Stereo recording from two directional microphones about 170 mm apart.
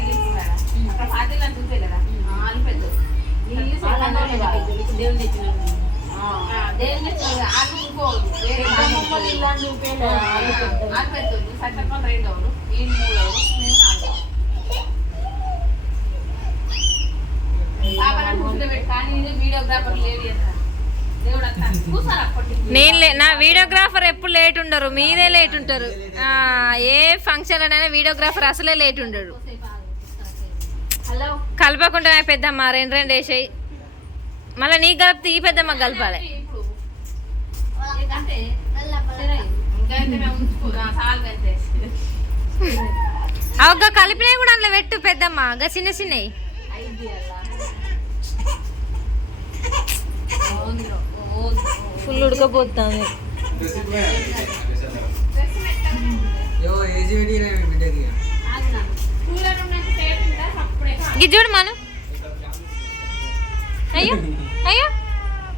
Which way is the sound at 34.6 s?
10° right (ahead or behind).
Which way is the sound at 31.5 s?
10° right (ahead or behind).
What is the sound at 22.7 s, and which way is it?
A woman's voice, 10° right (ahead or behind).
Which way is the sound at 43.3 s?
10° right (ahead or behind).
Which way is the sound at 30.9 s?
5° right (ahead or behind).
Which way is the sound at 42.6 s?
10° right (ahead or behind).